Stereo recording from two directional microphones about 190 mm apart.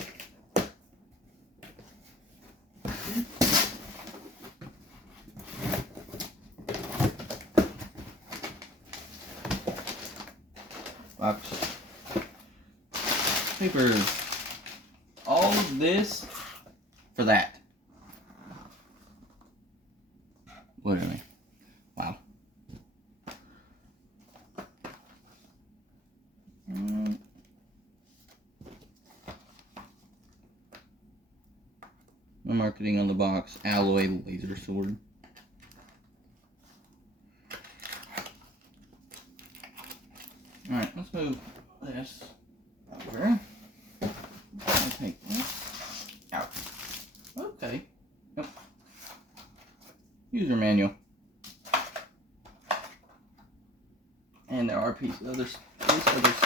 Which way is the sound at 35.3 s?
45° right (ahead or behind).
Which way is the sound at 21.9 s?
50° right (ahead or behind).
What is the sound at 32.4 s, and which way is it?
Speech, 55° right (ahead or behind).